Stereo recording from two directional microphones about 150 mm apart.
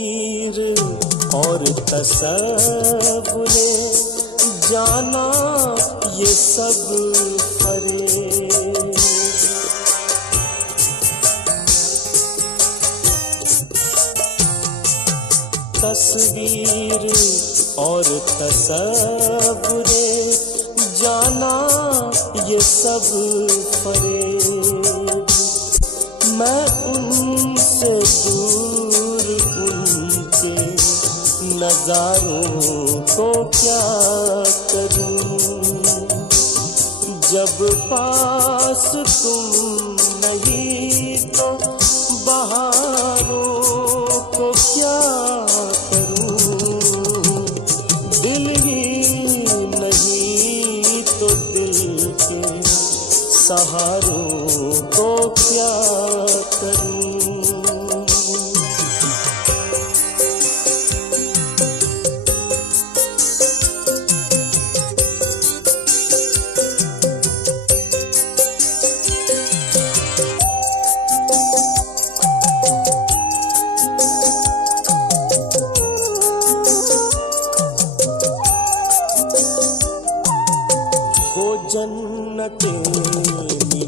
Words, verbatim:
और तसव्वुरे जाना ये सब फरेब। तस्वीर और तसव्वुरे जाना ये सब फरेब। मैं उनसे दूर उनके नज़ारों को क्या करूं, जब पास तुम नहीं तो बहारों को क्या करूं। दिल ही नहीं तो दिल के सहारों को क्या करूं। जन्नते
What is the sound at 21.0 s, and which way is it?
Music, 35° left (ahead or behind).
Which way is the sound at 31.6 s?
35° left (ahead or behind).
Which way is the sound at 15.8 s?
35° left (ahead or behind).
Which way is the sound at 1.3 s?
25° left (ahead or behind).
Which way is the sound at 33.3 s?
30° left (ahead or behind).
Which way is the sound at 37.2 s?
30° left (ahead or behind).